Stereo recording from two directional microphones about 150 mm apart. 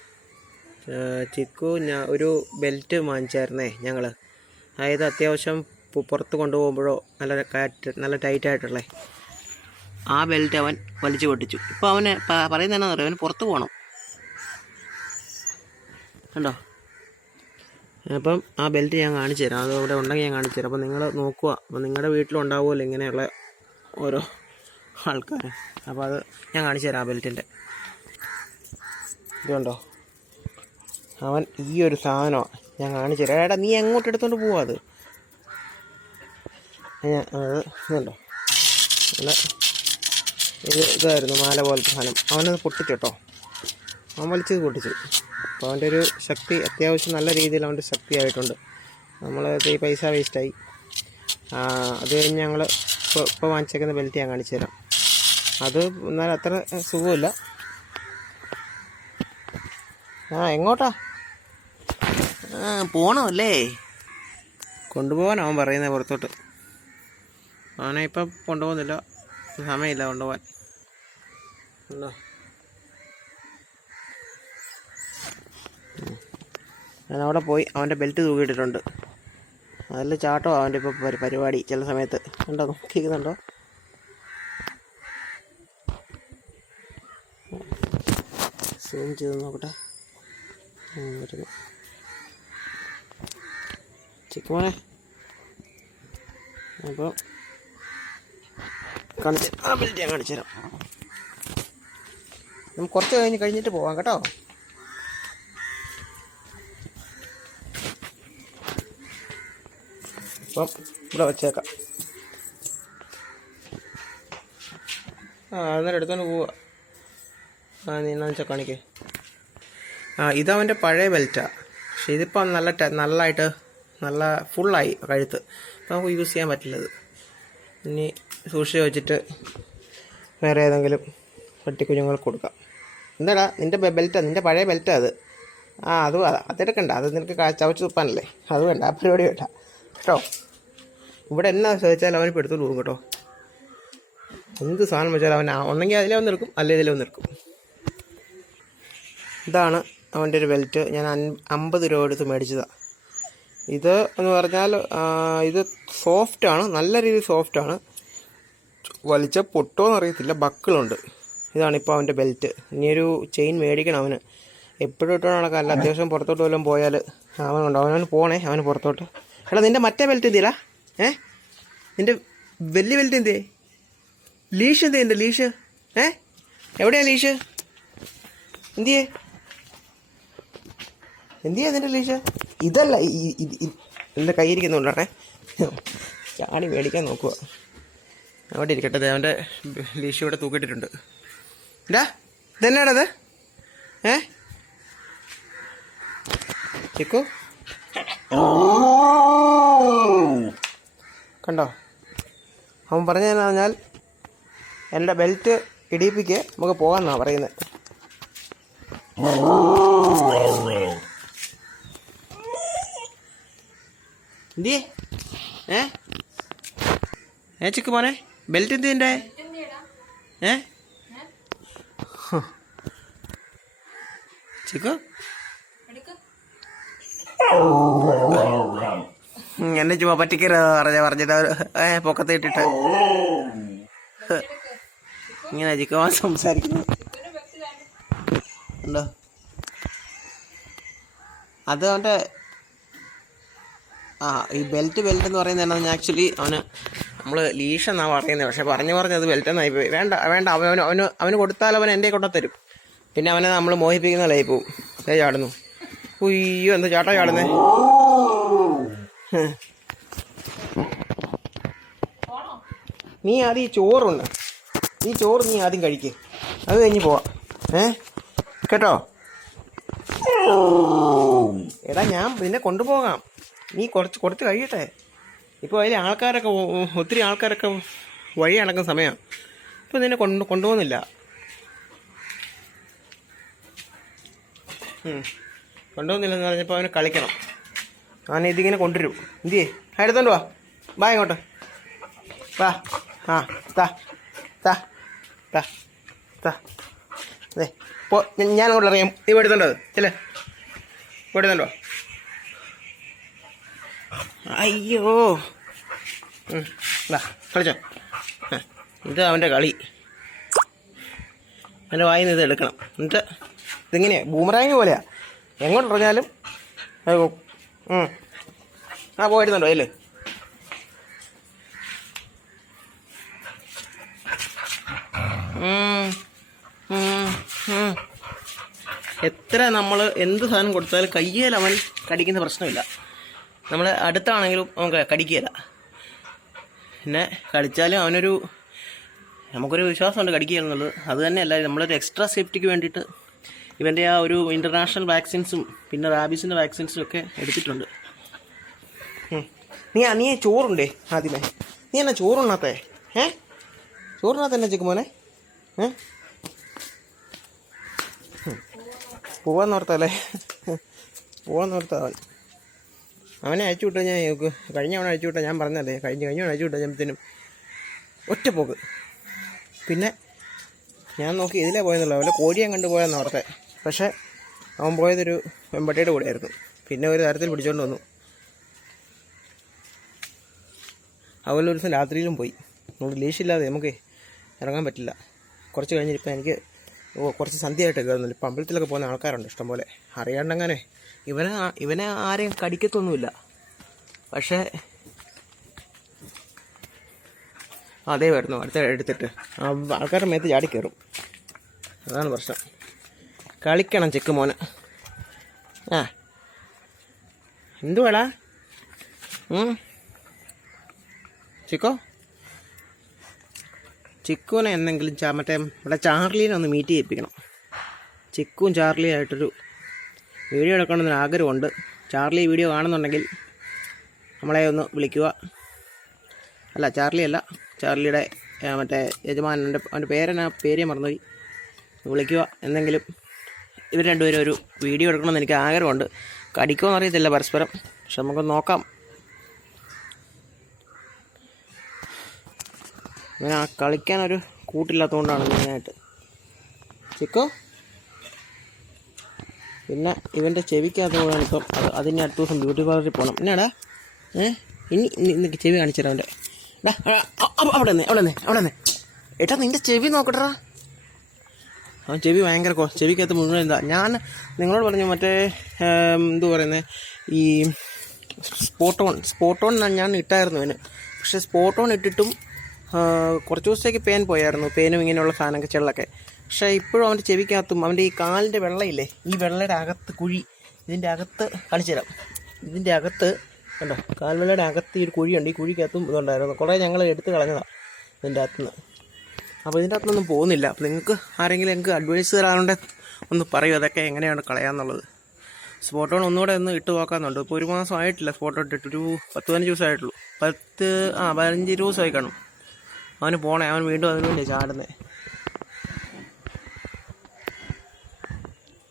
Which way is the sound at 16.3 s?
15° right (ahead or behind).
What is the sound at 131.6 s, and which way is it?
A man's voice, 30° left (ahead or behind).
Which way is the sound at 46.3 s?
20° left (ahead or behind).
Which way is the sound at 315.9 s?
20° left (ahead or behind).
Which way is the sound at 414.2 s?
5° right (ahead or behind).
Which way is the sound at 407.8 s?
10° right (ahead or behind).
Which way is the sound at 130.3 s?
15° left (ahead or behind).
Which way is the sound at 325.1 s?
25° left (ahead or behind).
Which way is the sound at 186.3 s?
60° left (ahead or behind).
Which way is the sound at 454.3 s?
65° left (ahead or behind).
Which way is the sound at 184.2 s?
20° left (ahead or behind).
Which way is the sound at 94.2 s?
40° left (ahead or behind).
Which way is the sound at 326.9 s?
15° left (ahead or behind).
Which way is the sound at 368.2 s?
5° left (ahead or behind).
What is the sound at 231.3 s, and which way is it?
Speech, 15° left (ahead or behind).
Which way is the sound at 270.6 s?
15° right (ahead or behind).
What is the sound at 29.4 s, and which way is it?
Speech, 15° left (ahead or behind).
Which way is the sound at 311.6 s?
40° left (ahead or behind).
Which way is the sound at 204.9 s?
10° left (ahead or behind).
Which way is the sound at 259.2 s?
15° left (ahead or behind).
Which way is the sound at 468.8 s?
35° left (ahead or behind).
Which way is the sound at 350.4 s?
20° right (ahead or behind).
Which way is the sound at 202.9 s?
5° right (ahead or behind).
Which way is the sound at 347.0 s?
25° left (ahead or behind).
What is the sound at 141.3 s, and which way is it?
Speech, 20° left (ahead or behind).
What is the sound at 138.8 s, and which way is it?
Speech, 30° left (ahead or behind).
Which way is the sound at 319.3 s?
20° left (ahead or behind).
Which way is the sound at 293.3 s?
25° left (ahead or behind).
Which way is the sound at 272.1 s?
10° left (ahead or behind).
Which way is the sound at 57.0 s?
35° left (ahead or behind).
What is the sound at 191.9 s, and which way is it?
Speech, 25° left (ahead or behind).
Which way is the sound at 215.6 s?
55° left (ahead or behind).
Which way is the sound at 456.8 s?
55° left (ahead or behind).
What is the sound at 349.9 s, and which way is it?
Speech, 10° left (ahead or behind).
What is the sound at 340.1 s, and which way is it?
Speech, 15° right (ahead or behind).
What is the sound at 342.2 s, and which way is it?
Speech, 20° left (ahead or behind).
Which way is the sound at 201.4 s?
5° left (ahead or behind).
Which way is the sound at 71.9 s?
25° right (ahead or behind).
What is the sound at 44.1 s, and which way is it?
Speech, 15° left (ahead or behind).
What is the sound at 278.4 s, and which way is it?
A man's voice, 20° left (ahead or behind).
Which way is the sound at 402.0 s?
5° right (ahead or behind).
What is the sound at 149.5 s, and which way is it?
Speech, 10° left (ahead or behind).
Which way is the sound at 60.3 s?
10° left (ahead or behind).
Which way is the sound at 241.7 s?
15° left (ahead or behind).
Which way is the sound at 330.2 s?
30° left (ahead or behind).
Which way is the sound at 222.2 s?
25° left (ahead or behind).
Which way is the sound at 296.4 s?
15° left (ahead or behind).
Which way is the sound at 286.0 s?
10° left (ahead or behind).